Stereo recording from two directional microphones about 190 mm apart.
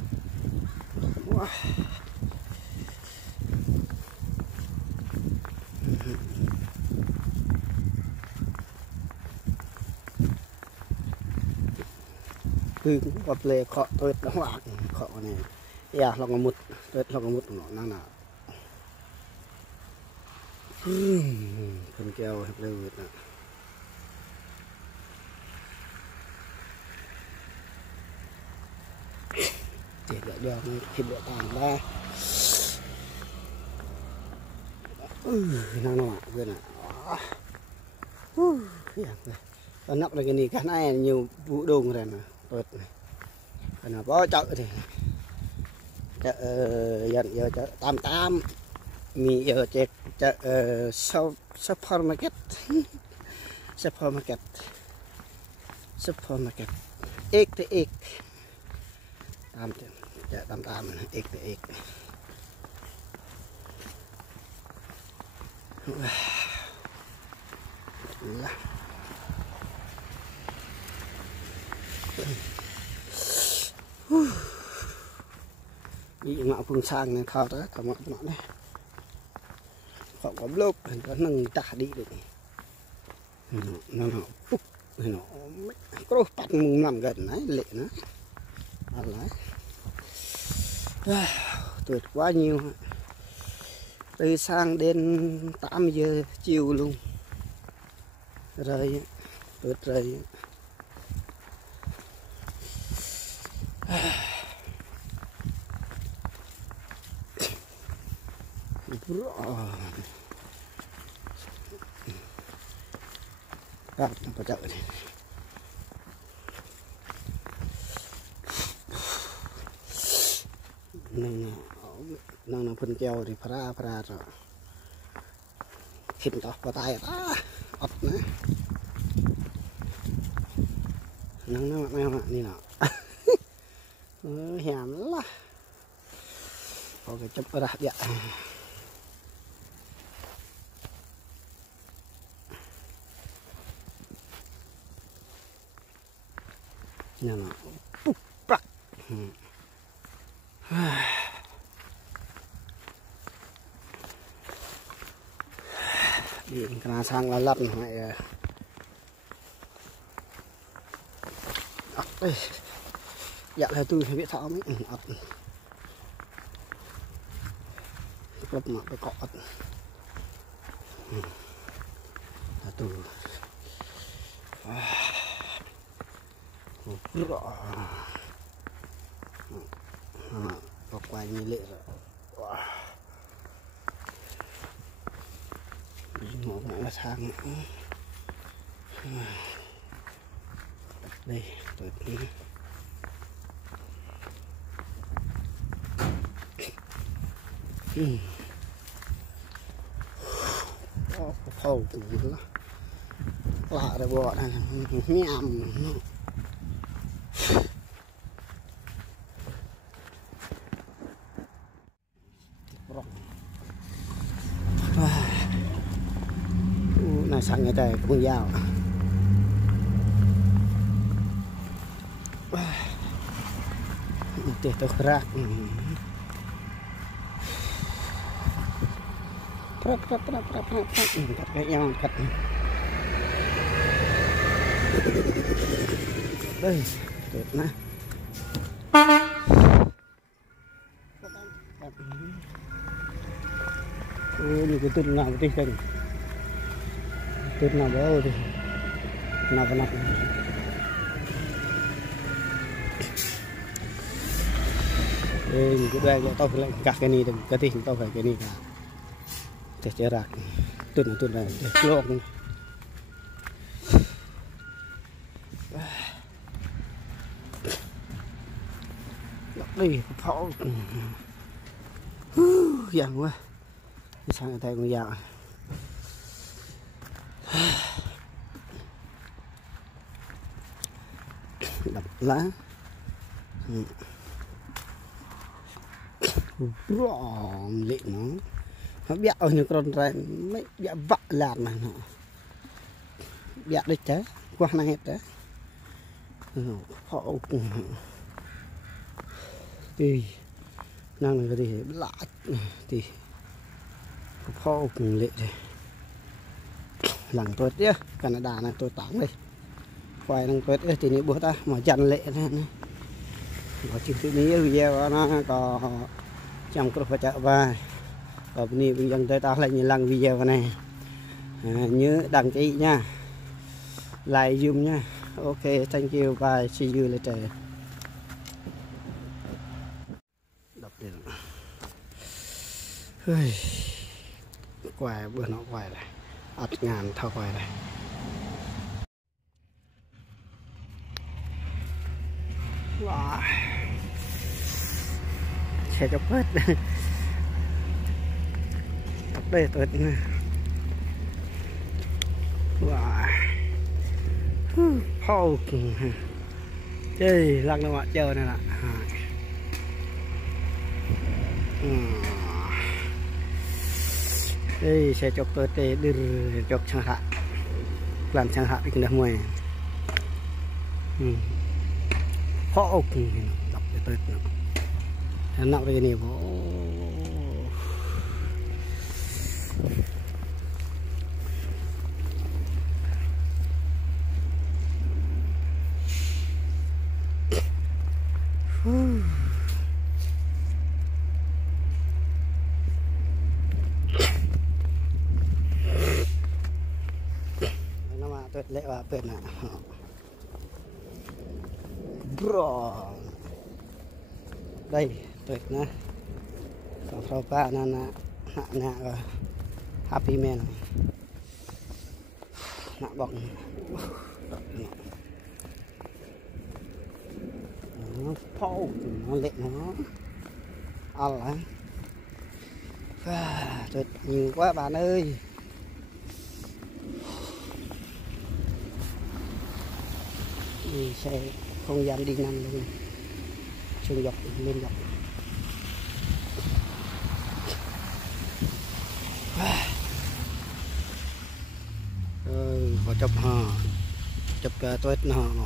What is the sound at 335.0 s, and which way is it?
Speech, centre (ahead or behind).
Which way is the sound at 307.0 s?
10° left (ahead or behind).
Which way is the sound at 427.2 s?
Centre (ahead or behind).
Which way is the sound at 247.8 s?
50° left (ahead or behind).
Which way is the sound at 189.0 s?
30° left (ahead or behind).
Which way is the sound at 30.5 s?
40° left (ahead or behind).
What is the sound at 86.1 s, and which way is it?
Speech, 25° left (ahead or behind).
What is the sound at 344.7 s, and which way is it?
Train, 15° right (ahead or behind).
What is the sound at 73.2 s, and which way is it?
Snort, 15° left (ahead or behind).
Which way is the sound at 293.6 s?
20° left (ahead or behind).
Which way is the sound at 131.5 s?
10° left (ahead or behind).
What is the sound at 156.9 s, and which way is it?
Speech, 10° left (ahead or behind).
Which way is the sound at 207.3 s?
25° left (ahead or behind).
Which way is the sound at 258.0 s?
25° left (ahead or behind).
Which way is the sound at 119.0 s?
20° left (ahead or behind).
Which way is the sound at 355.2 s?
5° left (ahead or behind).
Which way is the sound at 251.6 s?
55° left (ahead or behind).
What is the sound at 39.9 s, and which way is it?
Speech, 25° left (ahead or behind).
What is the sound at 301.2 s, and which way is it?
Speech, 10° left (ahead or behind).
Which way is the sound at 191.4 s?
35° left (ahead or behind).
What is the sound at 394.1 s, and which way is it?
Sneeze, centre (ahead or behind).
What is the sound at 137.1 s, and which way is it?
Speech, 10° left (ahead or behind).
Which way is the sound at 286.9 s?
20° left (ahead or behind).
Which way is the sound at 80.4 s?
20° left (ahead or behind).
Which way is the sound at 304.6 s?
15° left (ahead or behind).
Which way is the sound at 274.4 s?
15° left (ahead or behind).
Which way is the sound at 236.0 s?
70° left (ahead or behind).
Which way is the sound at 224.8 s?
25° left (ahead or behind).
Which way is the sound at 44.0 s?
20° left (ahead or behind).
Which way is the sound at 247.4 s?
60° left (ahead or behind).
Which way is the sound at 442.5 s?
Centre (ahead or behind).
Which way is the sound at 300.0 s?
30° left (ahead or behind).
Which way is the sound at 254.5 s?
70° left (ahead or behind).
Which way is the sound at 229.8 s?
30° left (ahead or behind).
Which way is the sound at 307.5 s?
15° left (ahead or behind).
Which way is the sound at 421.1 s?
Centre (ahead or behind).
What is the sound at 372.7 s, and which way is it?
Speech, 10° left (ahead or behind).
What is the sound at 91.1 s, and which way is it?
Speech, 15° left (ahead or behind).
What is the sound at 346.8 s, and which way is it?
Vehicle, 15° right (ahead or behind).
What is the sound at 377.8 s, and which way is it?
Vehicle, 30° left (ahead or behind).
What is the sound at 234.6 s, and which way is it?
Vehicle, 60° left (ahead or behind).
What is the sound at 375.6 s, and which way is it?
Speech, 20° left (ahead or behind).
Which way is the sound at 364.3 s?
10° left (ahead or behind).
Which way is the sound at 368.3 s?
10° left (ahead or behind).